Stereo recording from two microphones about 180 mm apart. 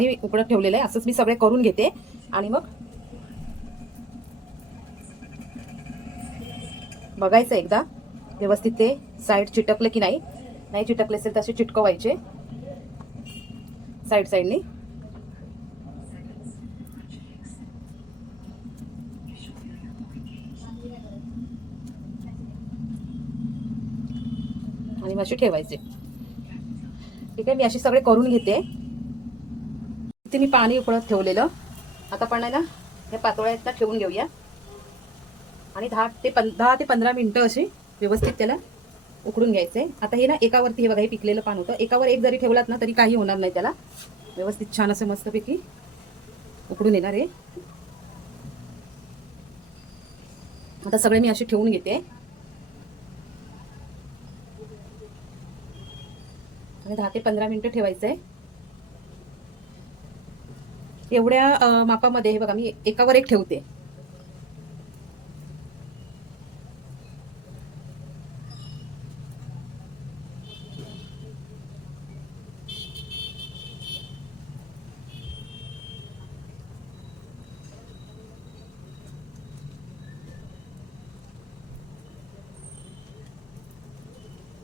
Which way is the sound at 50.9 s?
45° right (ahead or behind).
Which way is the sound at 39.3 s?
55° right (ahead or behind).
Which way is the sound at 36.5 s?
15° right (ahead or behind).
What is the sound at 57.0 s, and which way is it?
A woman's voice, 60° right (ahead or behind).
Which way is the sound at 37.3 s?
65° right (ahead or behind).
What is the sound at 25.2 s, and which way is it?
Speech, 30° right (ahead or behind).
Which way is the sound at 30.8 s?
20° right (ahead or behind).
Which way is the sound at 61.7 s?
75° right (ahead or behind).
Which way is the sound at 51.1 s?
70° right (ahead or behind).